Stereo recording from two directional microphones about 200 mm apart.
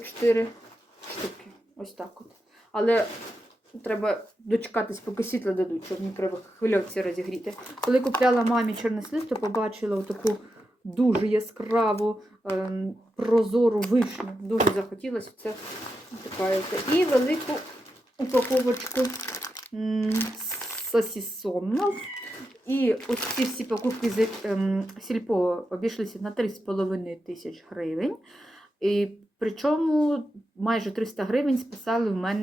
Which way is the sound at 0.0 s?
10° left (ahead or behind).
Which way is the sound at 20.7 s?
Centre (ahead or behind).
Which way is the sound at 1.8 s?
Centre (ahead or behind).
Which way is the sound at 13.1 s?
Centre (ahead or behind).